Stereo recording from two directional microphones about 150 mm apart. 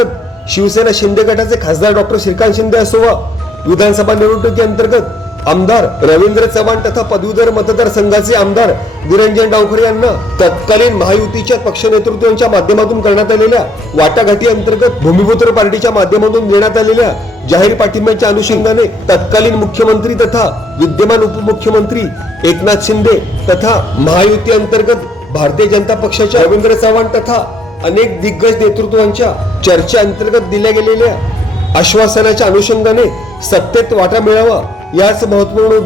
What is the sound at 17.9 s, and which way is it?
A man's voice, 25° left (ahead or behind).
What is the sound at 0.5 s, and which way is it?
A man's voice, 25° left (ahead or behind).